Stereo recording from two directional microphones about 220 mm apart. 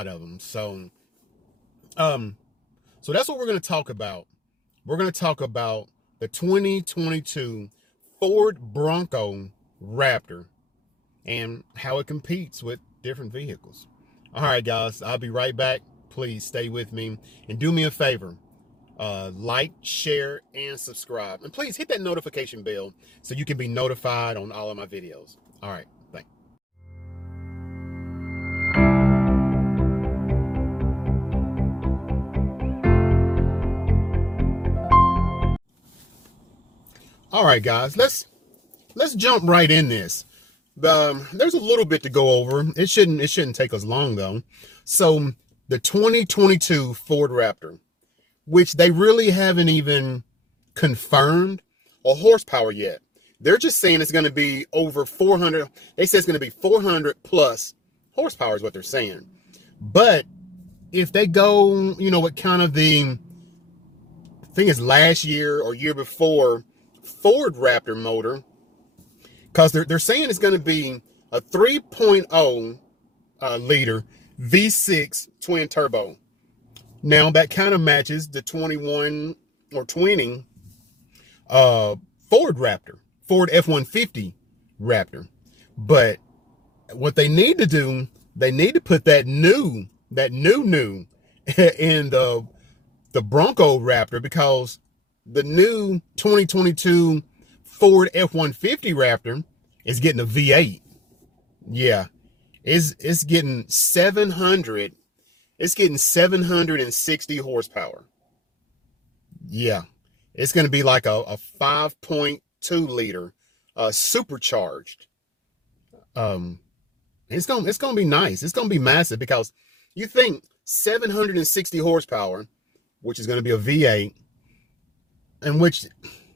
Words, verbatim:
of them. So, um, so that's what we're going to talk about. We're going to talk about the twenty twenty-two Ford Bronco Raptor and how it competes with different vehicles. All right, guys, I'll be right back. Please stay with me and do me a favor. Uh, like, share, and subscribe. And please hit that notification bell so you can be notified on all of my videos. All right. Thanks. All right, guys, let's let's jump right in this. Um, there's a little bit to go over. It shouldn't it shouldn't take us long though. So the twenty twenty-two Ford Raptor, which they really haven't even confirmed a horsepower yet. They're just saying it's going to be over four hundred. They say it's going to be four hundred plus horsepower is what they're saying. But if they go, you know, what kind of the thing is last year or year before Ford Raptor motor, because they're, they're saying it's going to be a three point oh uh, liter V six twin turbo. Now that kind of matches the twenty-one or twenty uh, Ford Raptor, Ford F one fifty Raptor. But what they need to do, they need to put that new, that new new in the the Bronco Raptor, because the new twenty twenty-two Ford F one fifty Raptor is getting a V eight. Yeah, it's it's getting seven hundred. It's getting seven hundred sixty horsepower. Yeah, it's going to be like a, a five point two liter, uh, supercharged. Um, it's going it's going to be nice. It's going to be massive, because you think seven hundred sixty horsepower, which is going to be a V eight, and which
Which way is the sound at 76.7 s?
15° left (ahead or behind).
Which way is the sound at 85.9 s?
15° left (ahead or behind).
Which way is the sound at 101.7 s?
15° left (ahead or behind).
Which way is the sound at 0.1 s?
5° left (ahead or behind).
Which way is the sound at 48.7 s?
15° left (ahead or behind).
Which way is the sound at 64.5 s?
15° left (ahead or behind).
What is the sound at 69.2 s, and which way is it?
Speech, 15° left (ahead or behind).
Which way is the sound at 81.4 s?
15° left (ahead or behind).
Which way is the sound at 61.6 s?
15° left (ahead or behind).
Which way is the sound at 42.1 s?
15° left (ahead or behind).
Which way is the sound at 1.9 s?
5° left (ahead or behind).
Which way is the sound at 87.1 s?
15° left (ahead or behind).